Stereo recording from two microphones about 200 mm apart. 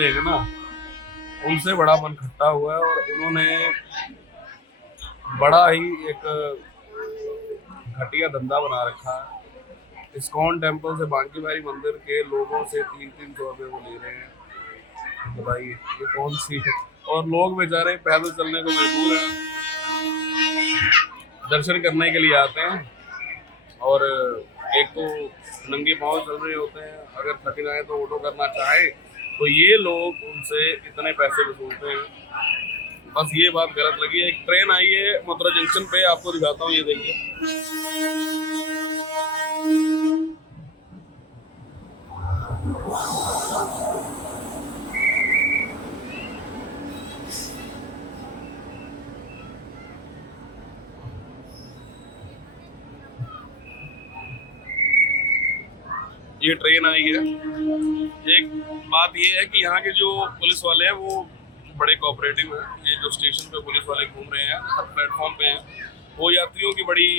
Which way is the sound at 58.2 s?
10° right (ahead or behind).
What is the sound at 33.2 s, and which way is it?
Speech, 5° right (ahead or behind).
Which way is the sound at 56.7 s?
10° right (ahead or behind).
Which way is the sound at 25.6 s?
10° right (ahead or behind).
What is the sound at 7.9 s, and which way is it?
Speech, 10° right (ahead or behind).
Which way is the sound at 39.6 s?
25° left (ahead or behind).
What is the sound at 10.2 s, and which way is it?
Speech, 10° right (ahead or behind).